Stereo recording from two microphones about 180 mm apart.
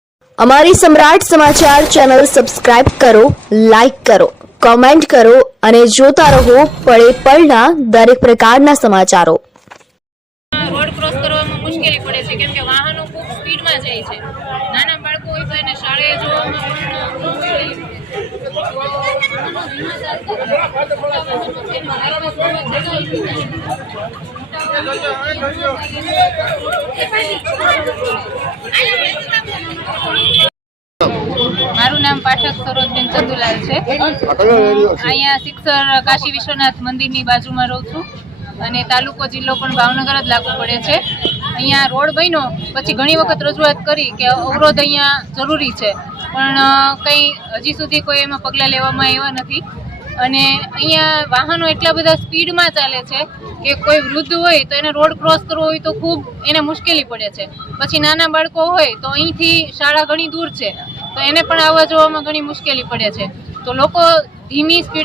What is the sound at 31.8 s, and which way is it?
Speech, centre (ahead or behind).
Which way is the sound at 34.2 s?
55° right (ahead or behind).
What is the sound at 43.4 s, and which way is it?
Speech, centre (ahead or behind).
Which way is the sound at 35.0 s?
5° left (ahead or behind).